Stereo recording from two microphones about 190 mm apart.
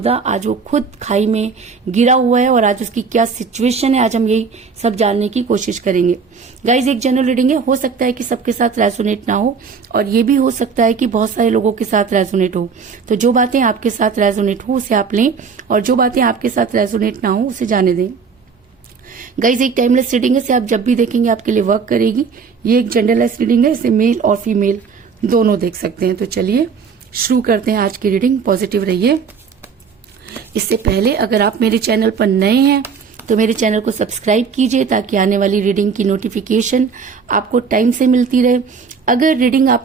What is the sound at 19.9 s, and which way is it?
Speech, 40° right (ahead or behind).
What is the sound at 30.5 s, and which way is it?
A woman's voice, 55° right (ahead or behind).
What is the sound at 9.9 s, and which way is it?
A woman's voice, 50° right (ahead or behind).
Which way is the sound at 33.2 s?
40° right (ahead or behind).